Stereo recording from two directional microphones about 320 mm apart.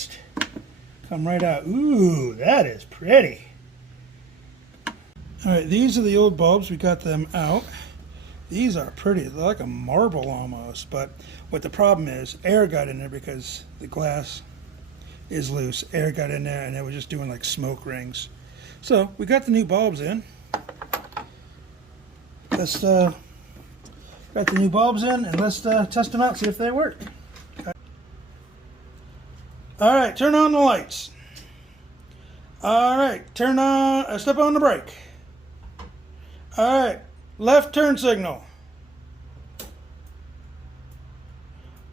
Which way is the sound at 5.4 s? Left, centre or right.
Right.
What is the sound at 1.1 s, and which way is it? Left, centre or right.
Speech, right.